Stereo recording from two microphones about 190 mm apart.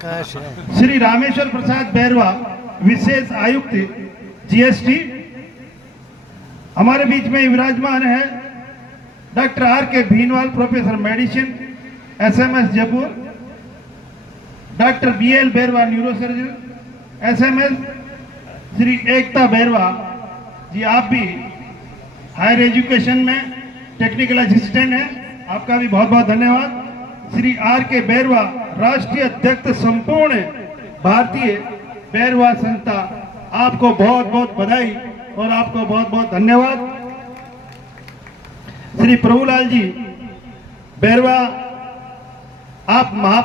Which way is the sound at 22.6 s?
60° right (ahead or behind).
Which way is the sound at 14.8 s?
60° right (ahead or behind).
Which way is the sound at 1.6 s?
55° right (ahead or behind).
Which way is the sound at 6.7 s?
60° right (ahead or behind).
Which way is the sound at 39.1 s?
60° right (ahead or behind).